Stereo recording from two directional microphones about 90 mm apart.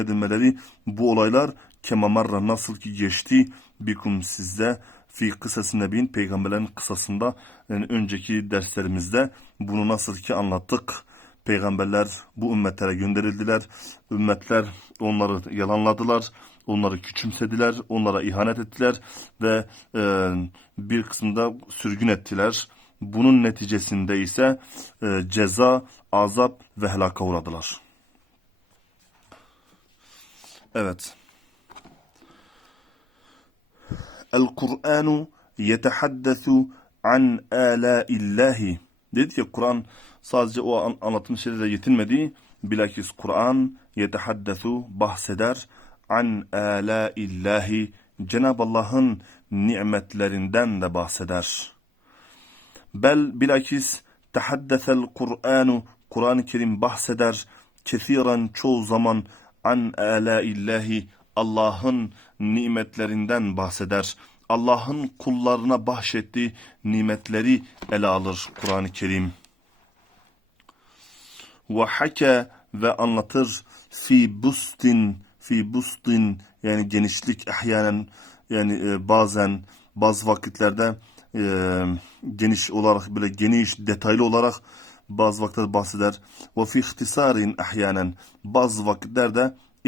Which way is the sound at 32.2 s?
Centre (ahead or behind).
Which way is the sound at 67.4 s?
5° left (ahead or behind).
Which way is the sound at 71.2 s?
Centre (ahead or behind).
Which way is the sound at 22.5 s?
20° left (ahead or behind).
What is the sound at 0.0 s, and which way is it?
Speech, 30° left (ahead or behind).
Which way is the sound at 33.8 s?
40° left (ahead or behind).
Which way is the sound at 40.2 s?
5° left (ahead or behind).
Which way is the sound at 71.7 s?
15° left (ahead or behind).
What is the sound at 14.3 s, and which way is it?
Speech, 20° left (ahead or behind).